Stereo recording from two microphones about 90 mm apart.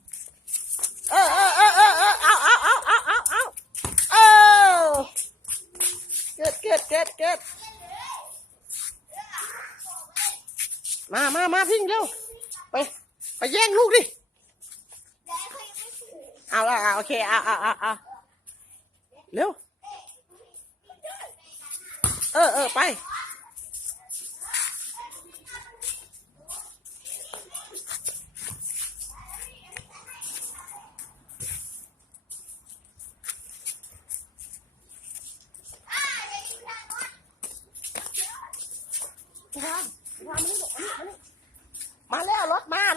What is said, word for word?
เออเออเออเออเออเอาเอาเอาเอาเอาเอาเออเกิดเกิดเกิดเกิดมามามาพิงเร็วไปไปแย่งลูกดิเอาละโอเคเอาเอาเอาเอาเร็วเออเออไปมาแล้วรถมา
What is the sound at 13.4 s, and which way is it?
Speech, 5° left (ahead or behind).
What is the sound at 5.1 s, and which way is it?
Music, 20° left (ahead or behind).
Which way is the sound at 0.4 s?
Centre (ahead or behind).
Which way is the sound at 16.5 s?
5° left (ahead or behind).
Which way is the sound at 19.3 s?
Centre (ahead or behind).